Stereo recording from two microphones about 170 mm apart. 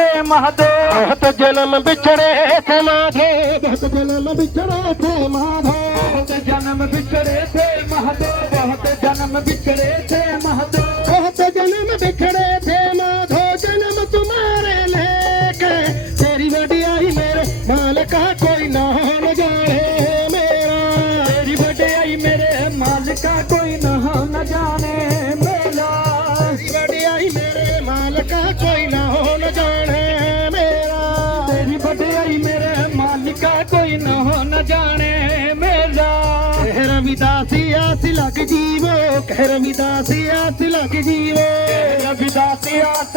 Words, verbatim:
महादेव बहुत जन्म बिछड़े थे माधव बहुत जन्म बिछड़े थे माधव बहुत जन्म बिछड़े थे महादेव बहुत जन्म बिछड़े थे महादेव बहुत जन्म बिछड़े थे माधव जन्म तुम्हारे लेके तेरी वडियाई मेरे मालिका कोई ना न जाने मेरा तेरी वडियाई मेरे मालिका कोई ना न जाने मेरा तेरी वडियाई मेरे मालिका कोई ना न जाने मेरे मालिका कोई न हो न जाने मेरा कह रविदासी आस लग जीवो कह रविदासी आस लग जीवो रविदासी आस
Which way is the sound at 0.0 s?
10° right (ahead or behind).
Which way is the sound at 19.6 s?
55° right (ahead or behind).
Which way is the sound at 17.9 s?
90° right.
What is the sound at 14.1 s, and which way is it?
Music, 90° right.